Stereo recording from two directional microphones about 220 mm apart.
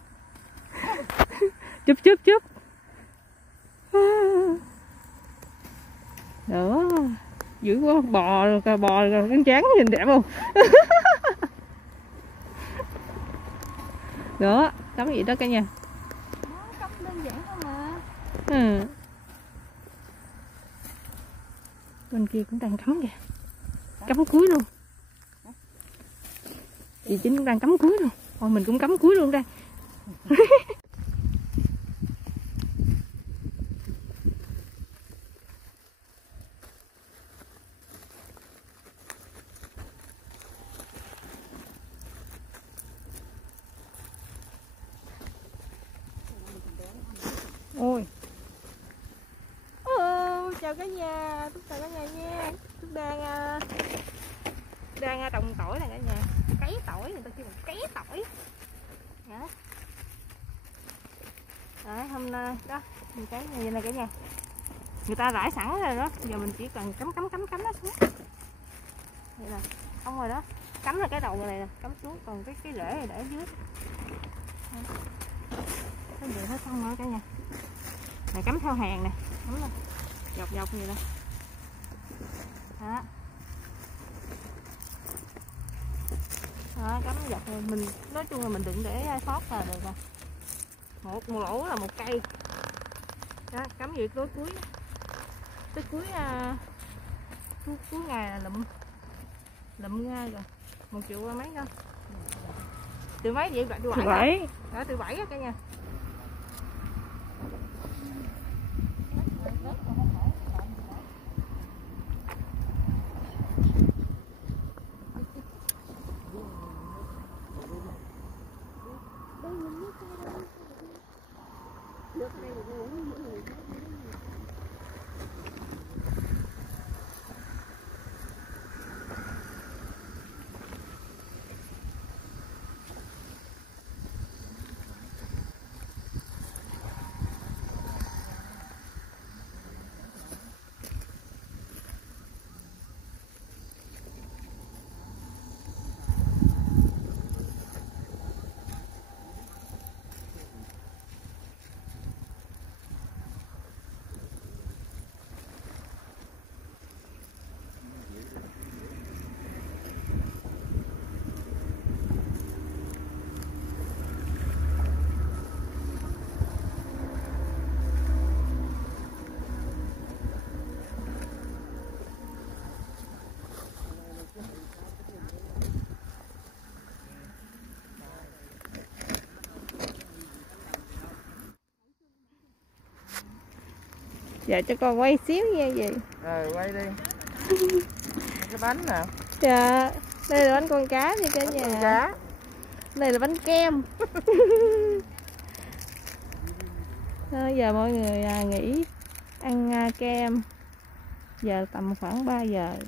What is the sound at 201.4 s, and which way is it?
Speech, 10° left (ahead or behind).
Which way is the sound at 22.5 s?
5° left (ahead or behind).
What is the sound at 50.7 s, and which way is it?
Speech, centre (ahead or behind).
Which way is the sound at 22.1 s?
5° left (ahead or behind).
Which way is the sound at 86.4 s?
5° left (ahead or behind).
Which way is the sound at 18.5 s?
Centre (ahead or behind).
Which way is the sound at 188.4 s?
5° left (ahead or behind).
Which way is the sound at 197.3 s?
5° left (ahead or behind).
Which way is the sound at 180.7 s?
30° left (ahead or behind).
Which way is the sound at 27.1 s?
10° right (ahead or behind).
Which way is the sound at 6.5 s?
10° left (ahead or behind).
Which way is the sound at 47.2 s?
10° right (ahead or behind).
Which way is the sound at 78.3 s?
5° left (ahead or behind).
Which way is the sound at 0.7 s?
10° left (ahead or behind).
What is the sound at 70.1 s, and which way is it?
Speech, 5° left (ahead or behind).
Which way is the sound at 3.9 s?
10° left (ahead or behind).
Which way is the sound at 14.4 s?
5° left (ahead or behind).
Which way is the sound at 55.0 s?
5° right (ahead or behind).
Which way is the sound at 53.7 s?
30° right (ahead or behind).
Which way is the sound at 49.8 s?
5° right (ahead or behind).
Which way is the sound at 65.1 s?
5° right (ahead or behind).